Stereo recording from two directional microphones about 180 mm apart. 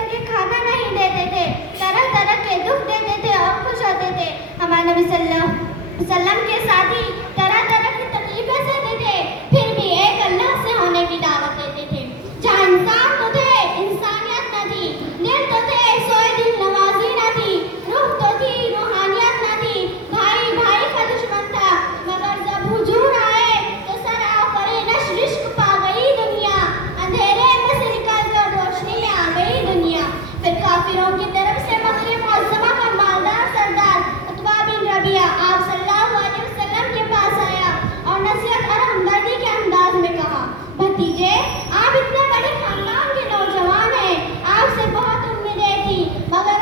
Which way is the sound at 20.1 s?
25° right (ahead or behind).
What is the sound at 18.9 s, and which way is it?
Child singing, 25° right (ahead or behind).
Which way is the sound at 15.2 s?
25° right (ahead or behind).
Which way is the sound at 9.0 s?
25° right (ahead or behind).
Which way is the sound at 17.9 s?
25° right (ahead or behind).